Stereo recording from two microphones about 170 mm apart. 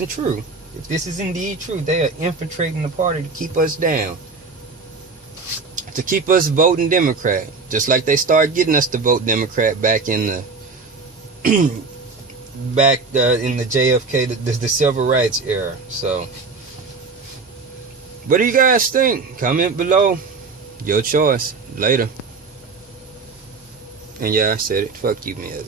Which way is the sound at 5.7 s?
50° right (ahead or behind).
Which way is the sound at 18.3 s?
55° right (ahead or behind).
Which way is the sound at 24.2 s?
55° right (ahead or behind).